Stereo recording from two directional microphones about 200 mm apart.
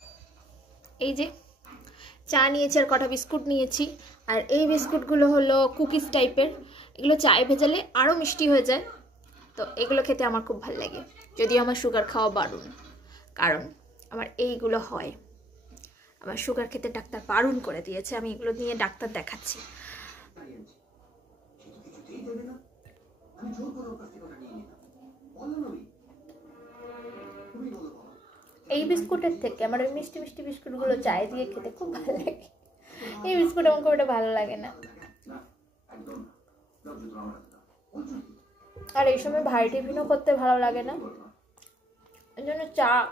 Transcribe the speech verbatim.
এই যে চা নিয়েছি আর কটা বিস্কুট নিয়েছি। আর এই বিস্কুটগুলো হলো কুকিজ টাইপের, এগুলো চায়ে ভেজালে আরও মিষ্টি হয়ে যায়, তো এগুলো খেতে আমার খুব ভালো লাগে, যদিও আমার সুগার খাওয়া বারণ, কারণ আমার এইগুলো হয়, আমার সুগার খেতে ডাক্তার বারণ করে দিয়েছে, আমি এগুলো নিয়ে ডাক্তার দেখাচ্ছি। এই বিস্কুটের থেকে আমার ওই মিষ্টি মিষ্টি বিস্কুটগুলো চায়ে দিয়ে খেতে খুব ভালো লাগে। এই বিস্কুট আমার খুব একটা ভালো লাগে না। আর এই সময় ভারী টিফিনও করতে ভালো লাগে না, এই জন্য চা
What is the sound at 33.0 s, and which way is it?
A woman's voice, 10° left (ahead or behind).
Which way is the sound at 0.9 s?
25° left (ahead or behind).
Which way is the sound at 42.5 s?
10° left (ahead or behind).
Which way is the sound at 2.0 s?
25° left (ahead or behind).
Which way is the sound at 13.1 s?
15° left (ahead or behind).